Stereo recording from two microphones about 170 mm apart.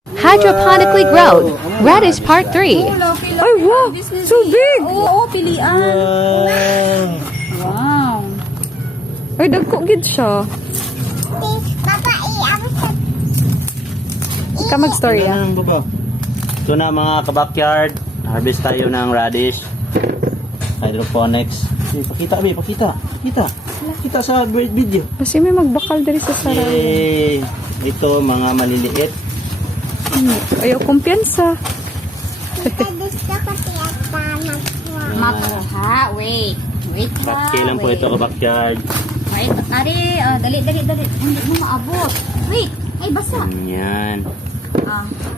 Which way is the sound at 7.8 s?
35° left (ahead or behind).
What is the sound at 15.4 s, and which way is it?
Speech, 55° left (ahead or behind).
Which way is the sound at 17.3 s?
20° left (ahead or behind).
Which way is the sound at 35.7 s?
25° left (ahead or behind).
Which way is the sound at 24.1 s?
35° left (ahead or behind).